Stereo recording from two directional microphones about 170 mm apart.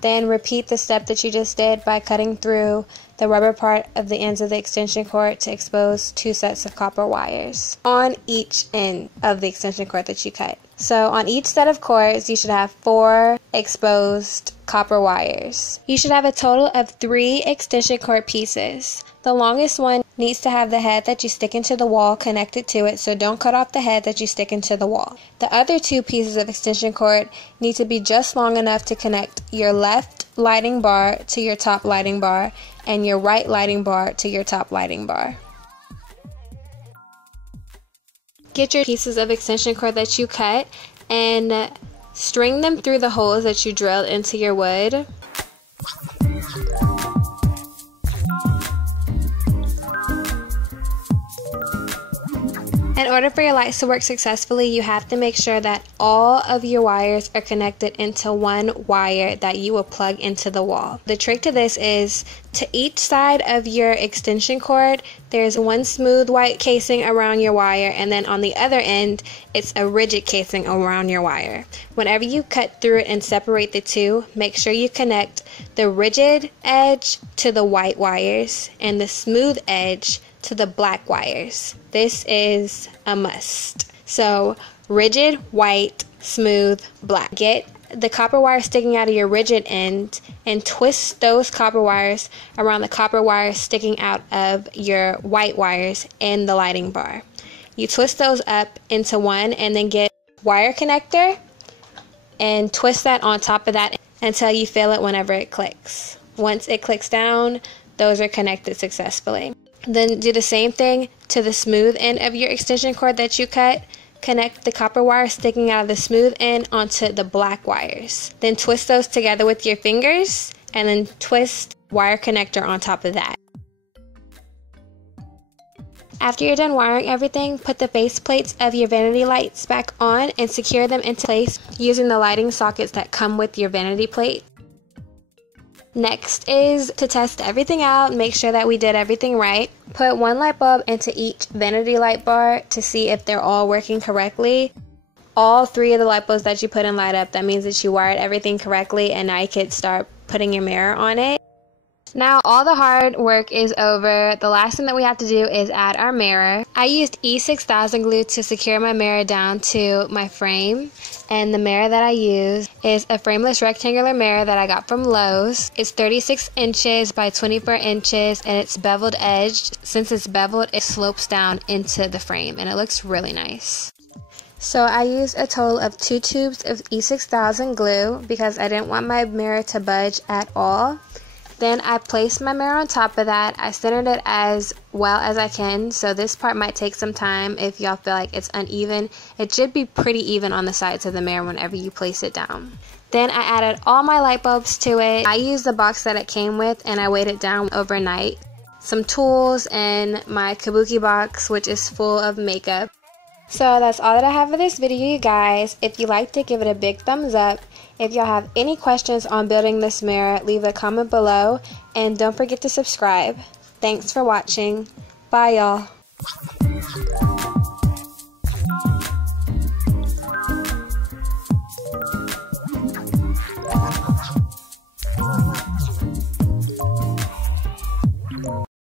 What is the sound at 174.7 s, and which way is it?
A woman's voice, 20° left (ahead or behind).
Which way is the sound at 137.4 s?
35° left (ahead or behind).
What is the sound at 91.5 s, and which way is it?
Speech, 40° left (ahead or behind).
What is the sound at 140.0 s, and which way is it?
Speech, 15° left (ahead or behind).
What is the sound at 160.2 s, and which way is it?
A woman's voice, 55° left (ahead or behind).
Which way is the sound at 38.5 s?
45° left (ahead or behind).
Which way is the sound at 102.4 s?
25° left (ahead or behind).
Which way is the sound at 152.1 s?
45° left (ahead or behind).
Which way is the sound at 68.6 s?
50° left (ahead or behind).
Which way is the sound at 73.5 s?
55° left (ahead or behind).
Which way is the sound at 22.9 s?
30° left (ahead or behind).